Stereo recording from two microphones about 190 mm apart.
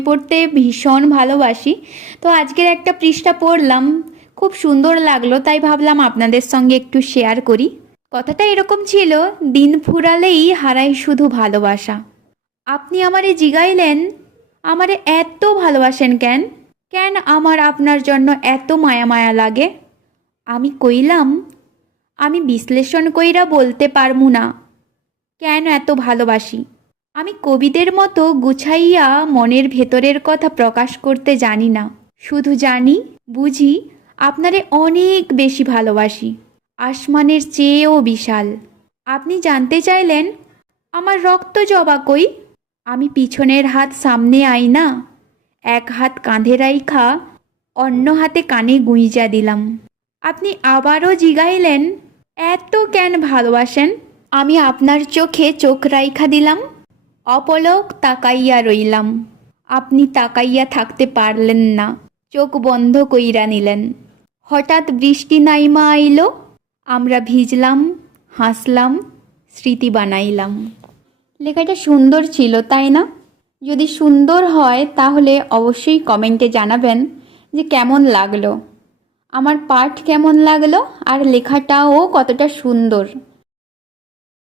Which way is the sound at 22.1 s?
45° right (ahead or behind).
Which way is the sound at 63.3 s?
40° right (ahead or behind).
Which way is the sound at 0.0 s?
35° right (ahead or behind).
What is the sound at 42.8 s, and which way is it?
A woman's voice, 45° right (ahead or behind).